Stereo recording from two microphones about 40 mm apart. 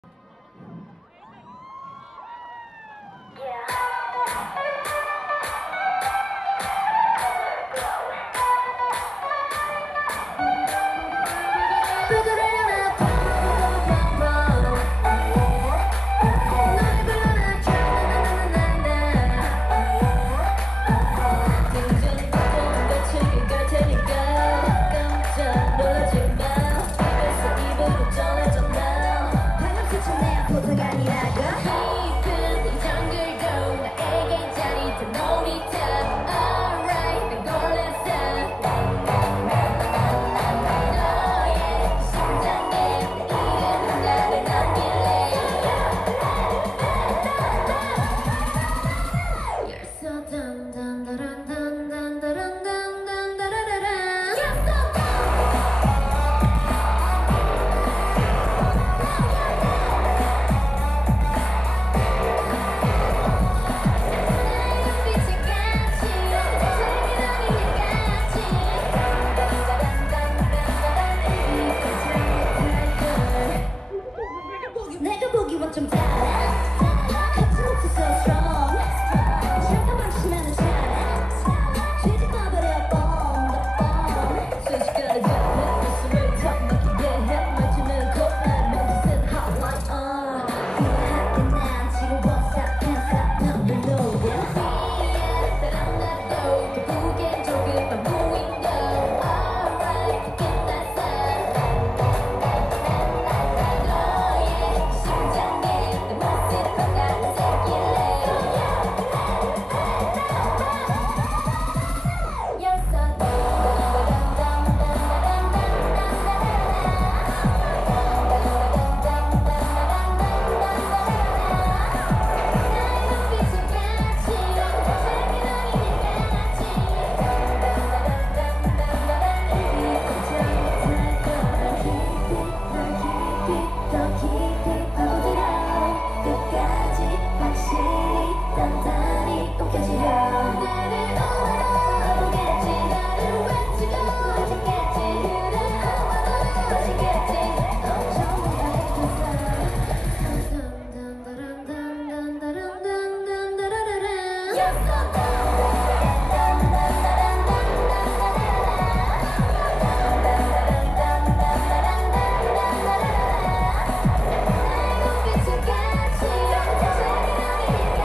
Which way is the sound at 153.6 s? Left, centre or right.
Centre.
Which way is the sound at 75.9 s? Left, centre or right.
Centre.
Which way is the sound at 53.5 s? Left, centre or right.
Left.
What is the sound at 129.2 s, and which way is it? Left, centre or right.
Music, centre.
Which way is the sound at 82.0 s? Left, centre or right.
Centre.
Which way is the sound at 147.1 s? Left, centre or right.
Centre.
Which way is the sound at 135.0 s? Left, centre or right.
Centre.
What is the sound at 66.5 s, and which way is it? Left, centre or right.
Music, centre.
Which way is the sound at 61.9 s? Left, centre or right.
Centre.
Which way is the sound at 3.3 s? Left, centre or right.
Centre.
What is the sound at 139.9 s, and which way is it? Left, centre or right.
Music, centre.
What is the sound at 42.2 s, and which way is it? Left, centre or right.
Music, centre.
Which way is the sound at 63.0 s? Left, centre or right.
Centre.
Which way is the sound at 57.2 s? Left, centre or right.
Centre.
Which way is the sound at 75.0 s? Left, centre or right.
Centre.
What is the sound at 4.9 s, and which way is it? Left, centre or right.
Music, centre.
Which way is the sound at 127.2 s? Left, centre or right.
Centre.